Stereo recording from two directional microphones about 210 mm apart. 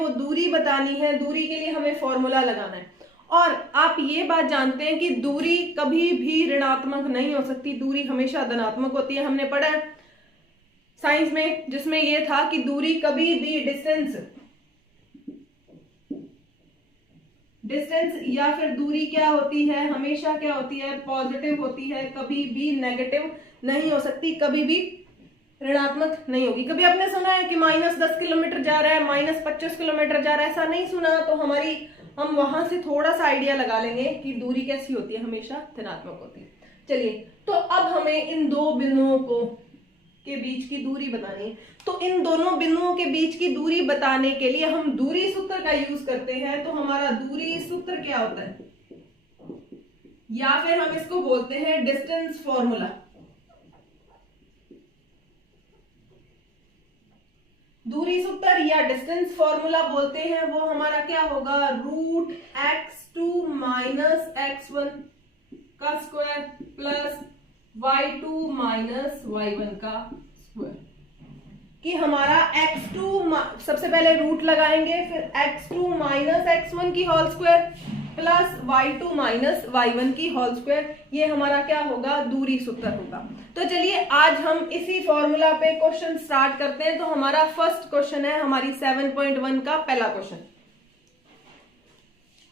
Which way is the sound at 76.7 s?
5° left (ahead or behind).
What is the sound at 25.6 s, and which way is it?
A woman's voice, 5° right (ahead or behind).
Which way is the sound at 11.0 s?
5° right (ahead or behind).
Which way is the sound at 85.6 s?
10° left (ahead or behind).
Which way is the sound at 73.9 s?
15° right (ahead or behind).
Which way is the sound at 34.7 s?
10° right (ahead or behind).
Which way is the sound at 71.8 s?
25° right (ahead or behind).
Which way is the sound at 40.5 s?
15° right (ahead or behind).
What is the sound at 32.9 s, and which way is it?
A woman's voice, 5° right (ahead or behind).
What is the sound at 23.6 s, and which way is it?
A woman's voice, 15° right (ahead or behind).